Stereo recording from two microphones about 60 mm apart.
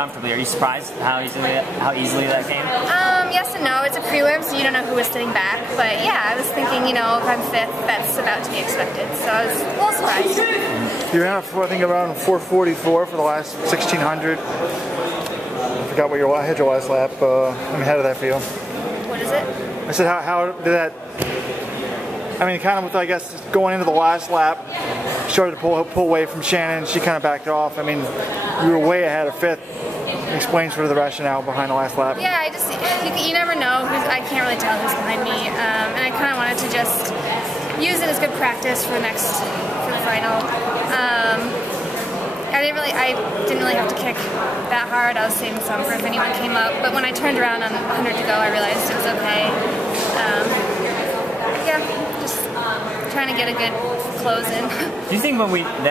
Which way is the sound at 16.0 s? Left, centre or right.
Centre.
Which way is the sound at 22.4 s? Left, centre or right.
Right.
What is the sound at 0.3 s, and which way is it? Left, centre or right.
Speech, right.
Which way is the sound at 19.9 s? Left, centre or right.
Centre.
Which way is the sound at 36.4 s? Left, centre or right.
Centre.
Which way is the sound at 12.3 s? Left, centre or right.
Centre.